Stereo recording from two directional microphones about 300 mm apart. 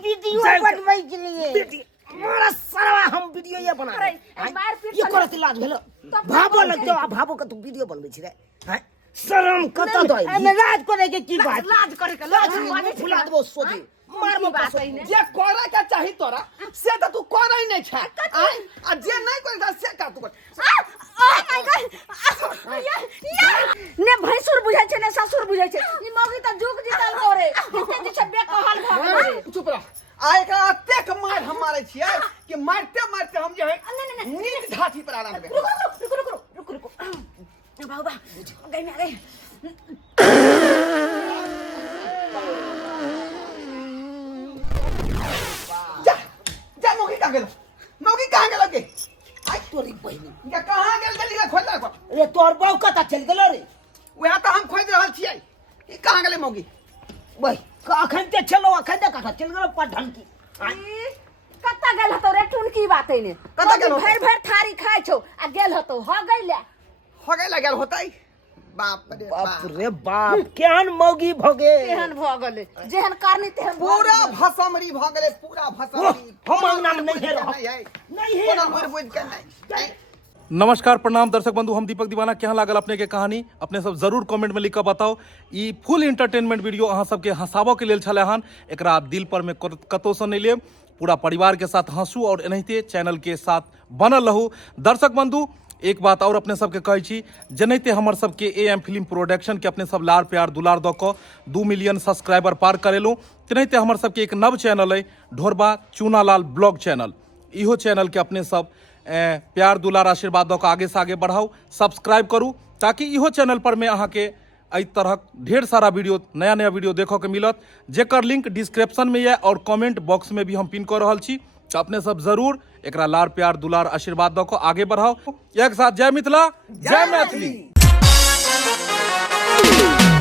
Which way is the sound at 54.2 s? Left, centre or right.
Centre.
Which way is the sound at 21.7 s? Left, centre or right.
Centre.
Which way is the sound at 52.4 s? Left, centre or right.
Right.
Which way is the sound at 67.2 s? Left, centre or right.
Centre.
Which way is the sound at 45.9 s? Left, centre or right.
Centre.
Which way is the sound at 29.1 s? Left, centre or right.
Centre.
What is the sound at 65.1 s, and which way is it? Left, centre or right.
A woman's voice, centre.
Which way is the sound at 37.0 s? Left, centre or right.
Centre.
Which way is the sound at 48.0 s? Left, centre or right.
Centre.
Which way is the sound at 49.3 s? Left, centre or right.
Right.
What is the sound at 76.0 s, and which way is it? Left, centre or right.
A man's voice, centre.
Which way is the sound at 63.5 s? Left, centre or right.
Centre.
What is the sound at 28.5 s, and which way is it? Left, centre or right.
Chatter, right.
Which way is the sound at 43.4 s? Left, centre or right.
Centre.